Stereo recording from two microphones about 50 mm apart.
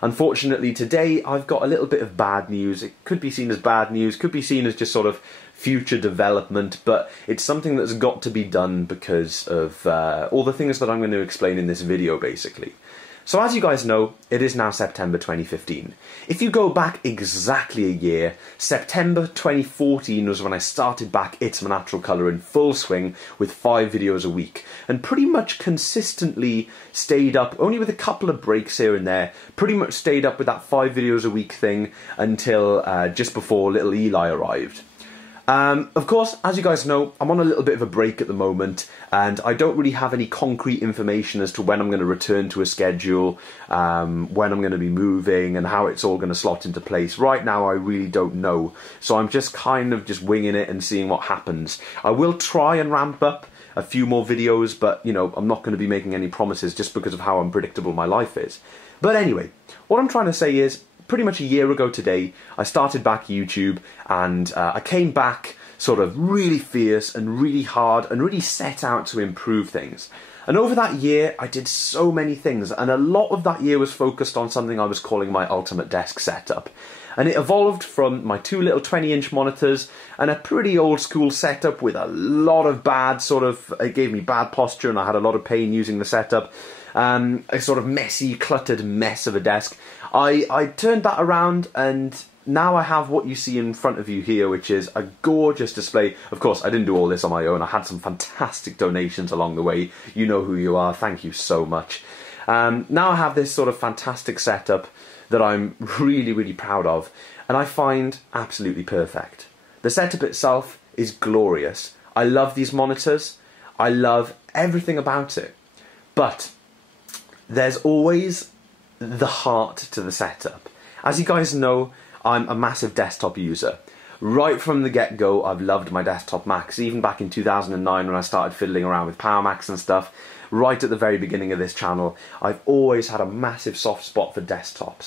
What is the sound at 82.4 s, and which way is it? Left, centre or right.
Speech, left.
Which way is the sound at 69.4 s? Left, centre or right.
Left.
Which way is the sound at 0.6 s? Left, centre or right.
Left.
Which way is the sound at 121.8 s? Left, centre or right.
Left.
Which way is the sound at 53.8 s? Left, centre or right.
Left.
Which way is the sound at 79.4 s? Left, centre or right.
Left.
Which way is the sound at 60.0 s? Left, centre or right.
Left.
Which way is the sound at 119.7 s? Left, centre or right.
Left.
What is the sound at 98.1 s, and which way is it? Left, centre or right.
Speech, left.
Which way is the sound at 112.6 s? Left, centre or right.
Left.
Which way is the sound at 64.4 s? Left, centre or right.
Left.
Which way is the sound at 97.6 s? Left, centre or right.
Left.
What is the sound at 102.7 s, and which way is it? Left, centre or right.
Speech, left.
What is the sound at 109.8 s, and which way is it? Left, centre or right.
Speech, left.